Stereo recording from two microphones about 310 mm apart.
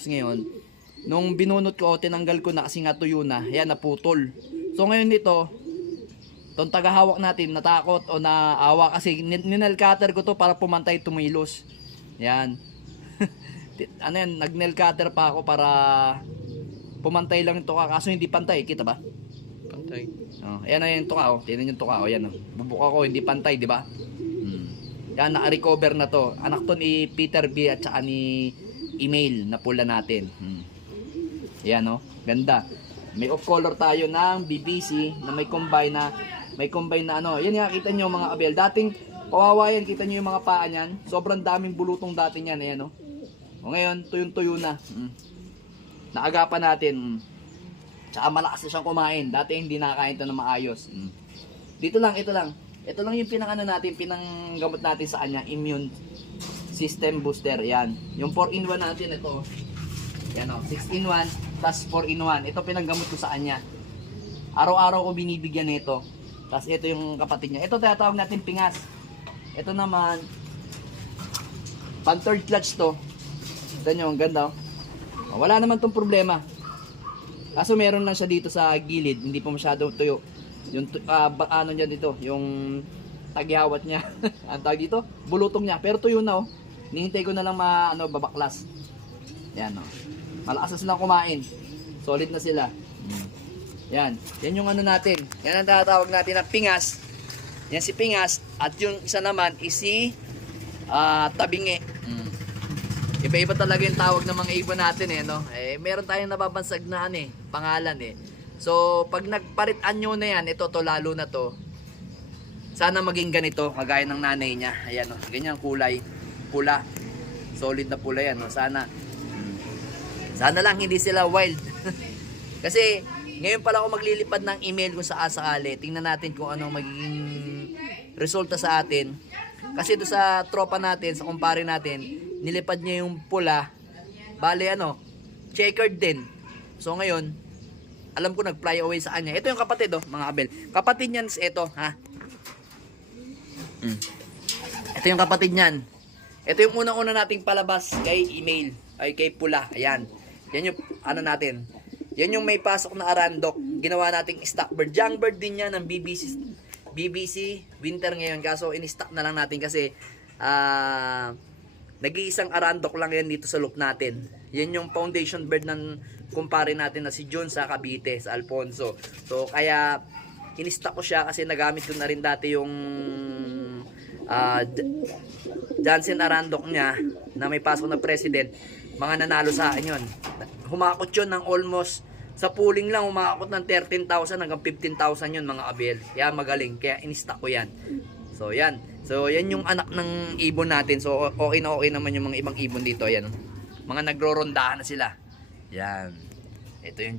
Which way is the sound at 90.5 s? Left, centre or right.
Centre.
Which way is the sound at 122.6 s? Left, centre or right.
Centre.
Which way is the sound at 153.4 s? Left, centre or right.
Centre.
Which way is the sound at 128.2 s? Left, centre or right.
Centre.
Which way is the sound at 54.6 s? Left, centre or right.
Centre.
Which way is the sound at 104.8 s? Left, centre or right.
Centre.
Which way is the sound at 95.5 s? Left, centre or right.
Left.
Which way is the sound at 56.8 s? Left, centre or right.
Centre.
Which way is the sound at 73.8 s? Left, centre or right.
Centre.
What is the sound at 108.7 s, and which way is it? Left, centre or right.
Speech, centre.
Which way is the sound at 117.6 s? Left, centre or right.
Centre.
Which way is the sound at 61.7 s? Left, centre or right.
Centre.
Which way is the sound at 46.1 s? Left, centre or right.
Centre.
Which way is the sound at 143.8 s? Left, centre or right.
Centre.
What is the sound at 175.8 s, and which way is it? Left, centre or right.
A man's voice, centre.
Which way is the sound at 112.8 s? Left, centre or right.
Centre.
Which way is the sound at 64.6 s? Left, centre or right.
Centre.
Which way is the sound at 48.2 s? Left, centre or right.
Centre.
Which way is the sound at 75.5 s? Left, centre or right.
Left.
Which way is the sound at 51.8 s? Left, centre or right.
Centre.